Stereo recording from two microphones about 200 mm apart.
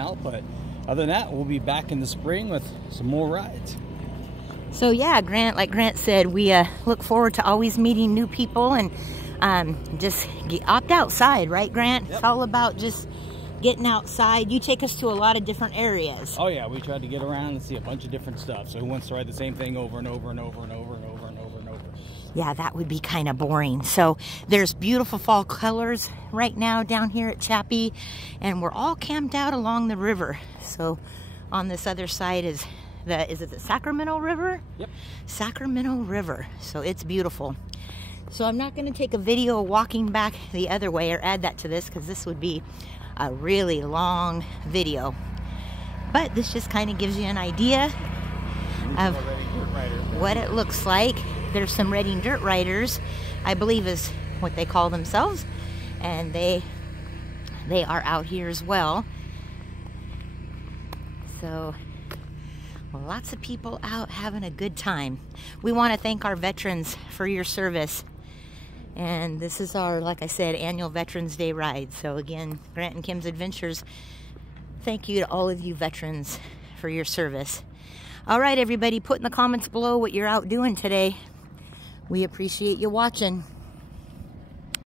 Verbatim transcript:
But other than that, we'll be back in the spring with some more rides. So yeah, Grant, like Grant said, we uh, look forward to always meeting new people and um, just get, opt outside, right, Grant? Yep. It's all about just getting outside. You take us to a lot of different areas. Oh yeah, we tried to get around and see a bunch of different stuff. So who wants to ride the same thing over and over and over and over and over and over and over? Yeah, that would be kind of boring. So there's beautiful fall colors right now down here at Chappie, and we're all camped out along the river. So on this other side is the, is it the Sacramento River? Yep. Sacramento River. So it's beautiful. So I'm not going to take a video walking back the other way or add that to this because this would be a really long video. But this just kind of gives you an idea of what it looks like. There's some Redding Dirt Riders, I believe is what they call themselves, and they they are out here as well. So lots of people out having a good time. We want to thank our veterans for your service, and this is our, like I said, annual Veterans Day ride. So again, Grant and Kim's Adventures, thank you to all of you veterans for your service. All right, everybody, put in the comments below what you're out doing today. We appreciate you watching.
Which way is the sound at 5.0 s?
10° left (ahead or behind).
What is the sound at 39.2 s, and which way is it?
Speech, 5° left (ahead or behind).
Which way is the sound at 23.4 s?
10° right (ahead or behind).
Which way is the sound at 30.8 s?
15° left (ahead or behind).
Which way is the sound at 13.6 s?
30° left (ahead or behind).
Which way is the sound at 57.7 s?
5° left (ahead or behind).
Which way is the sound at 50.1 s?
Centre (ahead or behind).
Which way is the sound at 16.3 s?
30° right (ahead or behind).